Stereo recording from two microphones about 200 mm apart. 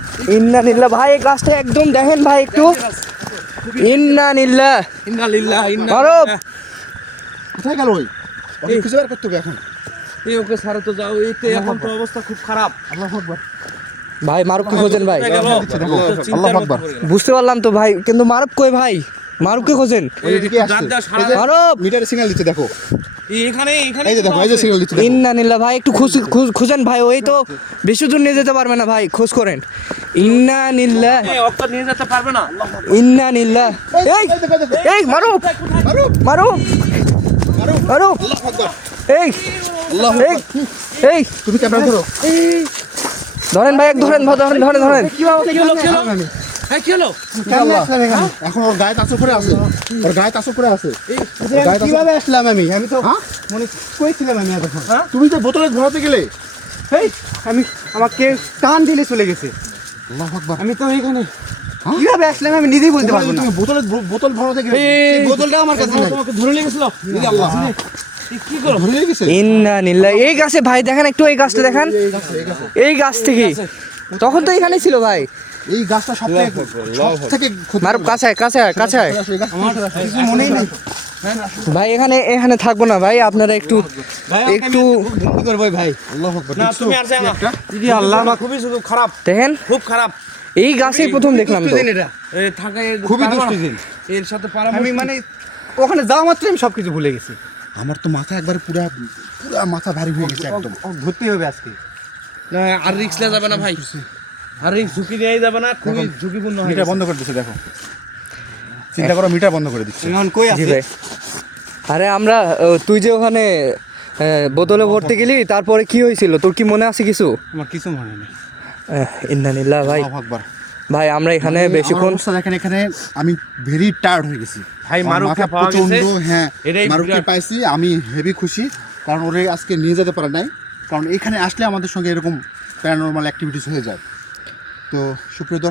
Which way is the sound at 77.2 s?
15° left (ahead or behind).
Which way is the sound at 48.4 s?
35° left (ahead or behind).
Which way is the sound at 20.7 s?
60° left (ahead or behind).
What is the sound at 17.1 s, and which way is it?
Speech, 10° right (ahead or behind).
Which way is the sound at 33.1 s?
30° left (ahead or behind).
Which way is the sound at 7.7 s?
25° right (ahead or behind).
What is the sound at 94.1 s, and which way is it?
Speech, 50° right (ahead or behind).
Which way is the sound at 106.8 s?
10° left (ahead or behind).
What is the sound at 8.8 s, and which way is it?
Speech, 50° right (ahead or behind).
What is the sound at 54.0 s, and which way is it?
Speech, 10° left (ahead or behind).